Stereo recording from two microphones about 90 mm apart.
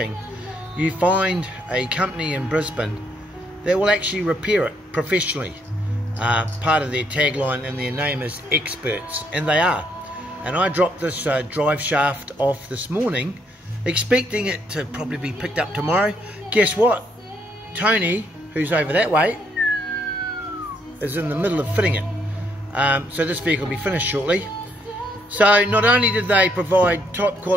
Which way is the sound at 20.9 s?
20° right (ahead or behind).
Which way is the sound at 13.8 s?
10° right (ahead or behind).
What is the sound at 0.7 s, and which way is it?
Speech, 15° right (ahead or behind).